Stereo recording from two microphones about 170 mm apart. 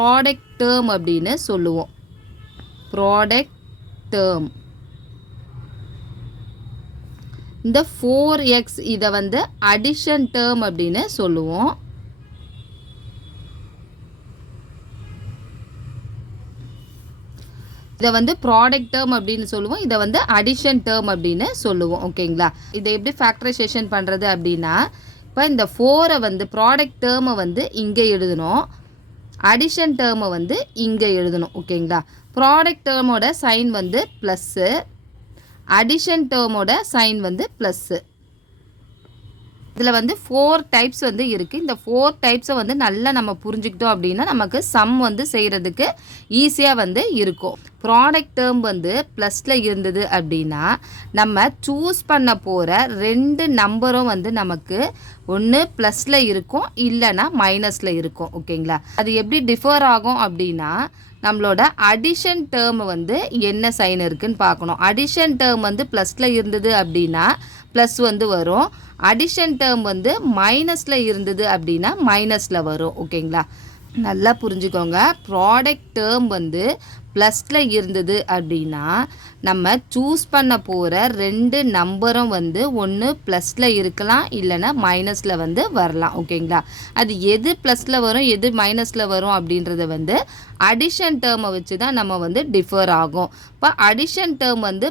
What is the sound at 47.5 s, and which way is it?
A woman's voice, 15° right (ahead or behind).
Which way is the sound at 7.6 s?
20° right (ahead or behind).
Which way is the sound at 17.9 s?
20° right (ahead or behind).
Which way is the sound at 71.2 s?
20° right (ahead or behind).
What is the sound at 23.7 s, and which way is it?
A woman's voice, 20° right (ahead or behind).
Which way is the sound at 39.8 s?
15° right (ahead or behind).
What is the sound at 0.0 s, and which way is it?
Speech, 25° right (ahead or behind).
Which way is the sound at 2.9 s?
20° right (ahead or behind).